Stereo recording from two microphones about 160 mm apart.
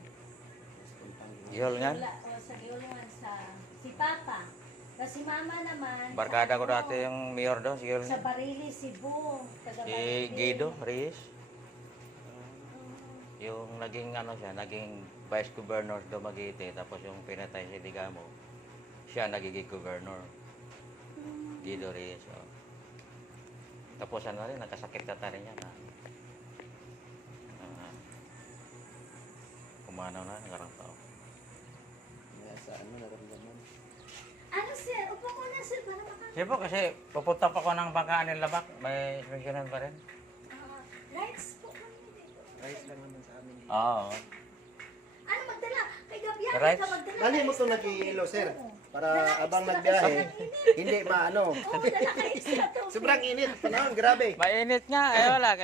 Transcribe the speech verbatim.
Gihol-ngan? O sa gihol-ngan sa si Papa. Kasi mama naman. Barkada ko dati yung mayor doon. Sa Gihol-ngan. Sa Barili, Cebu. Si Guido Reyes. Yung naging ano siya, naging vice governor do Magiti. Tapos yung pinatay si Digamo, siya nagiging governor. Guido Reyes. Oh. Tapos ano rin, nagkasakit ka rin niya na. Uh, kumanaw na, ngarang tao. Sa ano, naramdaman? Ano sir? Upo ko na sir, para makakita. Sige po, kasi pupunta pa ko ng bangkaan ng Labak. May pensionan pa rin. Uh, rights po kami dito. Rights lang naman sa amin. Oo. Ano magdala? Kay Gabian, right? Ka magdala. Dali mo itong nag-iilo sir. Para dala, abang nagbiyahe, hindi maano. Oo, dala ka extra to. Sobrang init. Panahon, grabe. Mainit nga. Eh, wala.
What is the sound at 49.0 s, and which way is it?
Speech, 20° right (ahead or behind).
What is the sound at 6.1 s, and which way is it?
Speech, 15° left (ahead or behind).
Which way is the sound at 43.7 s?
10° left (ahead or behind).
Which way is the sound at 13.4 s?
20° left (ahead or behind).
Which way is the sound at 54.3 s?
20° left (ahead or behind).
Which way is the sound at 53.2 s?
Centre (ahead or behind).